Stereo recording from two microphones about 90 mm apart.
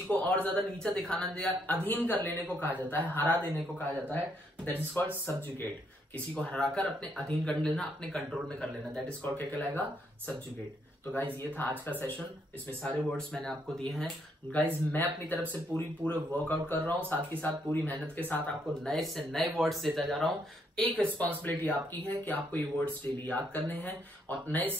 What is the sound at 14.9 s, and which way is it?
Speech, 20° left (ahead or behind).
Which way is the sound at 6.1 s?
10° left (ahead or behind).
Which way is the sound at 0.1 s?
20° left (ahead or behind).